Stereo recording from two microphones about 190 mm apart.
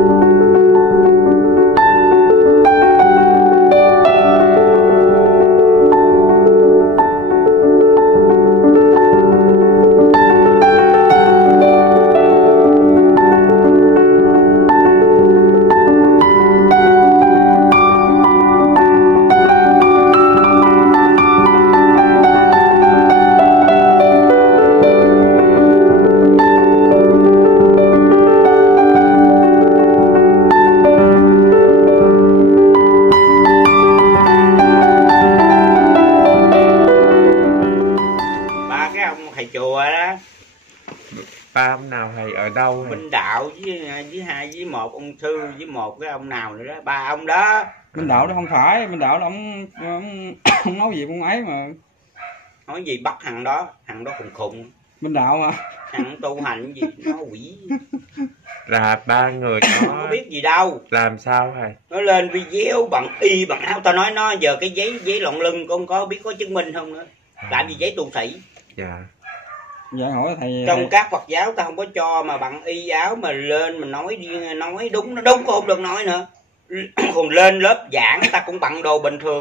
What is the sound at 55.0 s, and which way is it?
Speech, 45° left (ahead or behind).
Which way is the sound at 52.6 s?
10° right (ahead or behind).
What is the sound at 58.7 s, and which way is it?
Speech, 65° right (ahead or behind).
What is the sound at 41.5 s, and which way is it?
Speech, 70° right (ahead or behind).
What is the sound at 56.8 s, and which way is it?
Speech, 45° left (ahead or behind).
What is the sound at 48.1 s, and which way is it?
Speech, 45° left (ahead or behind).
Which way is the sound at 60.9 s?
65° right (ahead or behind).